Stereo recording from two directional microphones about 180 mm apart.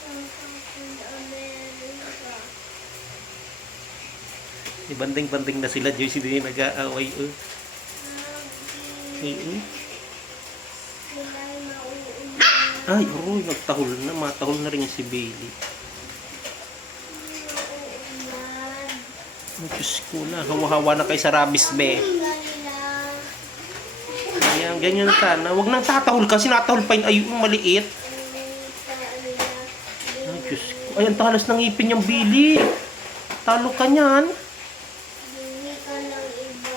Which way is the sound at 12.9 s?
15° right (ahead or behind).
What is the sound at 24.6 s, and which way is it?
Speech, centre (ahead or behind).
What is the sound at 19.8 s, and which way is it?
Speech, centre (ahead or behind).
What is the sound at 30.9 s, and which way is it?
Speech, 10° right (ahead or behind).